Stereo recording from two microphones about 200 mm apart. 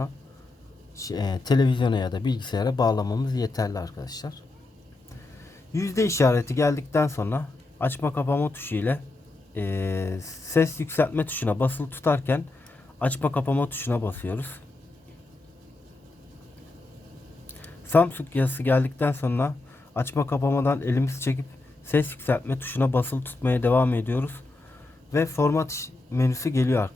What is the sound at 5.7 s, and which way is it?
Speech, 15° left (ahead or behind).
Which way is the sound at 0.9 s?
20° left (ahead or behind).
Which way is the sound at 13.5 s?
10° left (ahead or behind).